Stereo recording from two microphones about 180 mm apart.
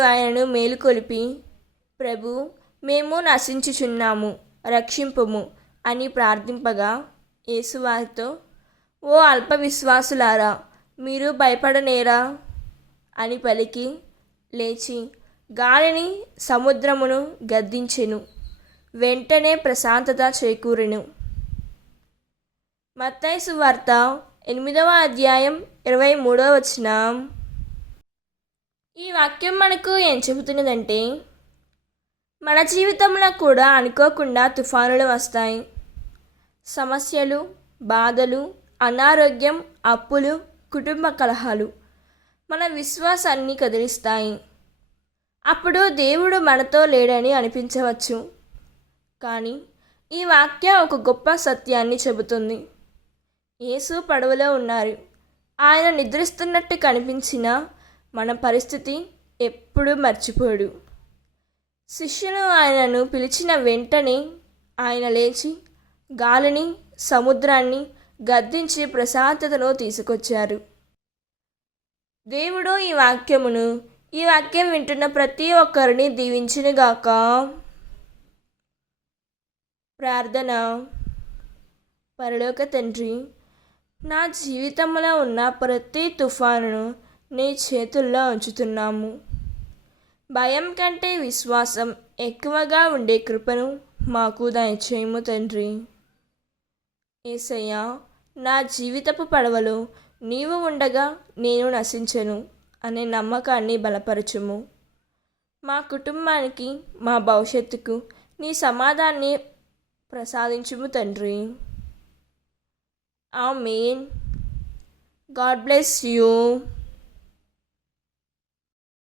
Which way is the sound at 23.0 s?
20° right (ahead or behind).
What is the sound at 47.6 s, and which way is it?
A woman's voice, 20° right (ahead or behind).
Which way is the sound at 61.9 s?
20° right (ahead or behind).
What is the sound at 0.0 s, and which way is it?
A woman's voice, 20° right (ahead or behind).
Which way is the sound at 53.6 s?
20° right (ahead or behind).